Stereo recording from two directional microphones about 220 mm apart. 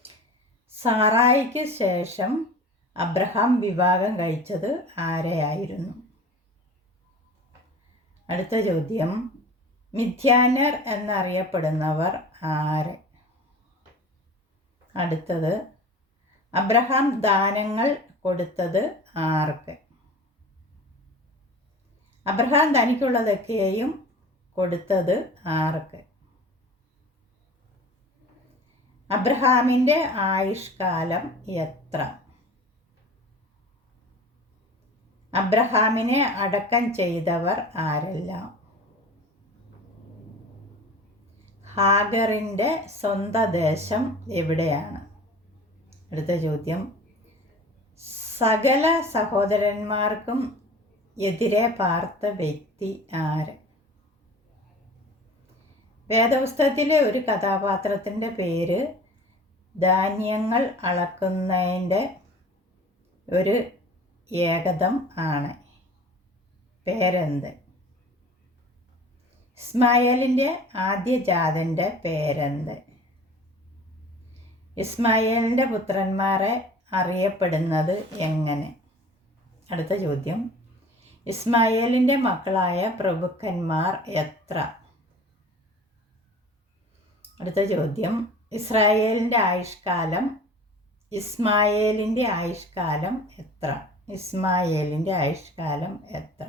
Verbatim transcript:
സാറായിക്ക് ശേഷം അബ്രഹാം വിവാഹം കഴിച്ചത് ആരെയായിരുന്നു? അടുത്ത ചോദ്യം, മിഥ്യാന്യർ എന്നറിയപ്പെടുന്നവർ ആര്? അടുത്തത്, അബ്രഹാം ദാനങ്ങൾ കൊടുത്തത് ആർക്ക്? അബ്രഹാം തനിക്കുള്ളതൊക്കെയും കൊടുത്തത് ആർക്ക്? അബ്രഹാമിൻ്റെ ആയുഷ്കാലം എത്ര? അബ്രഹാമിനെ അടക്കം ചെയ്തവർ ആരെല്ലാം? ഹാഗറിൻ്റെ സ്വന്തം ദേശം എവിടെയാണ്? അടുത്ത ചോദ്യം, സകല സഹോദരന്മാർക്കും എതിരെ പാർത്ത വ്യക്തി ആര്? വേദപുസ്തകത്തിലെ ഒരു കഥാപാത്രത്തിൻ്റെ പേര് ധാന്യങ്ങൾ അളക്കുന്നതിൻ്റെ ഒരു ഏകദം ആണ്. പേരെന്ത്? ഇസ്മായേലിൻ്റെ ആദ്യജാതൻ്റെ പേരെന്ത്? ഇസ്മായേലിൻ്റെ പുത്രന്മാരെ അറിയപ്പെടുന്നത് എങ്ങനെ? അടുത്ത ചോദ്യം, ഇസ്മായേലിൻ്റെ മക്കളായ പ്രഭുക്കന്മാർ എത്ര? അടുത്ത ചോദ്യം, ഇസ്രായേലിൻ്റെ ആയുഷ്കാലം ഇസ്മായേലിൻ്റെ ആയുഷ്കാലം എത്ര? ഇസ്മായേലിൻ്റെ ആയുഷ്കാലം എത്ര?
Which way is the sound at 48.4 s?
30° right (ahead or behind).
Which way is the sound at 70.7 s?
30° right (ahead or behind).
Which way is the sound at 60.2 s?
30° right (ahead or behind).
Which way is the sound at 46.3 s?
30° right (ahead or behind).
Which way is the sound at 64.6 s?
30° right (ahead or behind).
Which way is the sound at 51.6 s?
30° right (ahead or behind).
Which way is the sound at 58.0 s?
30° right (ahead or behind).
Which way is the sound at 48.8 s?
10° right (ahead or behind).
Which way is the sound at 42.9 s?
30° right (ahead or behind).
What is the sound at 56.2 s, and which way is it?
Speech, 10° right (ahead or behind).